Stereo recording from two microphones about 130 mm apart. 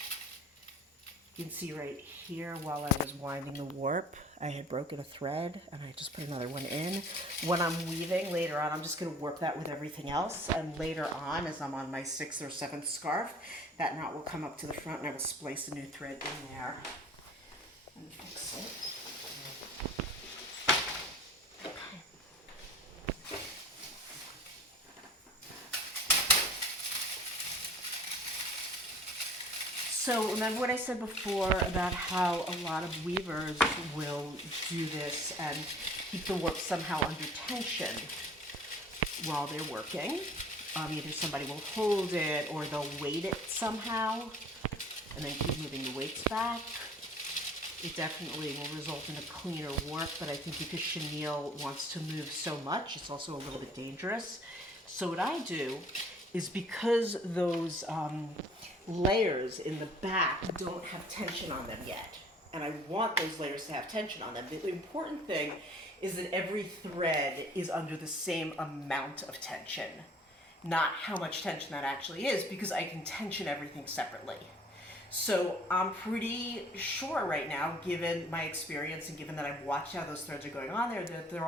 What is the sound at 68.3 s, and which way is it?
Speech, 5° left (ahead or behind).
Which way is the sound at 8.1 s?
10° right (ahead or behind).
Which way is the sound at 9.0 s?
35° right (ahead or behind).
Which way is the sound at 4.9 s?
45° right (ahead or behind).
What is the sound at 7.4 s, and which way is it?
Speech, 25° right (ahead or behind).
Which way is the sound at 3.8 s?
70° right (ahead or behind).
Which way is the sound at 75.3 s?
10° left (ahead or behind).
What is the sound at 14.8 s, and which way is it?
Speech, 15° right (ahead or behind).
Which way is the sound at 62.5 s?
40° right (ahead or behind).